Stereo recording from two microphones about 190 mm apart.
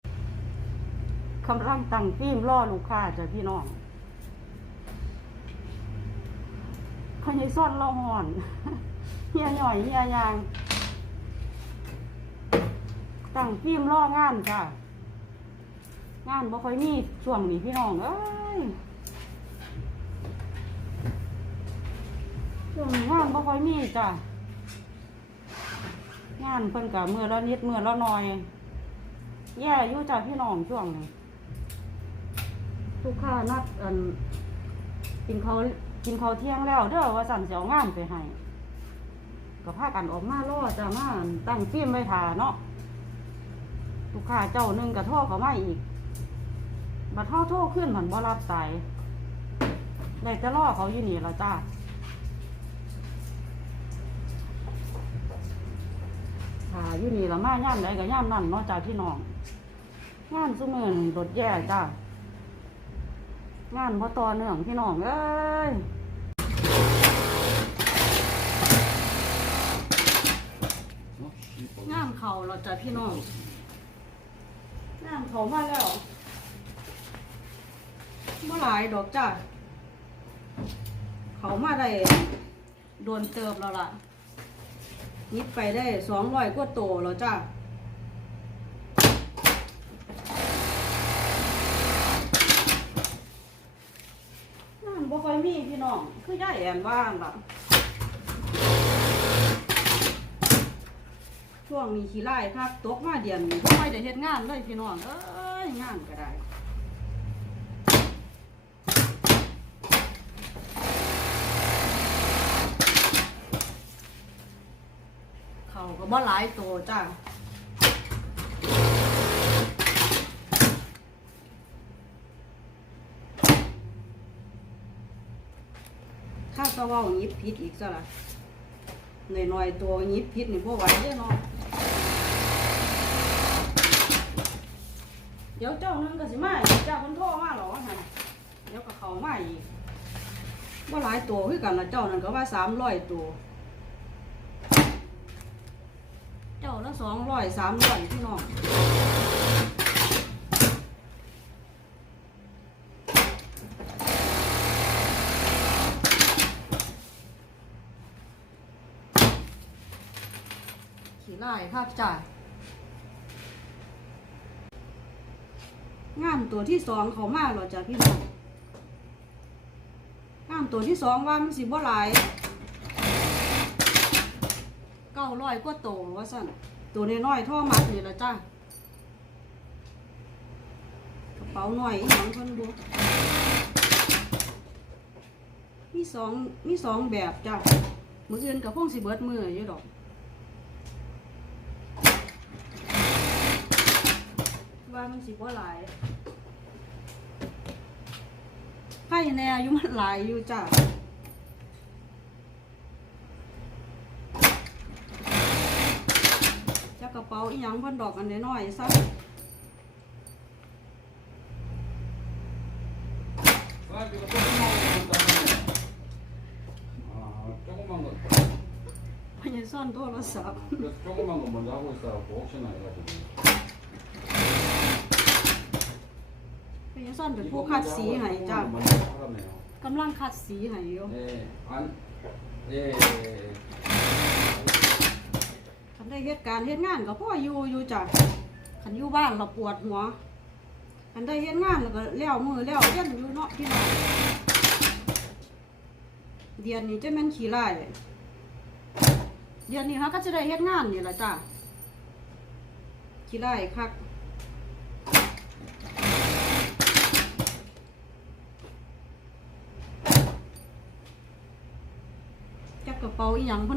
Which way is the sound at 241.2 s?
Centre (ahead or behind).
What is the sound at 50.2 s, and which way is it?
Speech, 20° right (ahead or behind).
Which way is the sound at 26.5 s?
25° right (ahead or behind).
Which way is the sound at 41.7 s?
20° right (ahead or behind).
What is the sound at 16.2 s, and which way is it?
A woman's voice, 20° right (ahead or behind).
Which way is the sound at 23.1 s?
25° right (ahead or behind).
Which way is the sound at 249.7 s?
10° left (ahead or behind).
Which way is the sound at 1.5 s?
20° right (ahead or behind).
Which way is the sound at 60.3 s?
25° right (ahead or behind).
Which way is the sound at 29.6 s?
25° right (ahead or behind).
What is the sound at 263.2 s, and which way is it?
Speech, 5° left (ahead or behind).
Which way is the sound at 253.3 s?
Centre (ahead or behind).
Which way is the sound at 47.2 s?
20° right (ahead or behind).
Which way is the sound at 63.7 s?
15° right (ahead or behind).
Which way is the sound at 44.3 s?
20° right (ahead or behind).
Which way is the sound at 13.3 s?
20° right (ahead or behind).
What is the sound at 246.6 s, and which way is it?
Speech, centre (ahead or behind).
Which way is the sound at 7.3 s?
25° right (ahead or behind).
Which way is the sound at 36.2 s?
25° right (ahead or behind).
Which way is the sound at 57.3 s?
25° right (ahead or behind).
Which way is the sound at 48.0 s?
20° right (ahead or behind).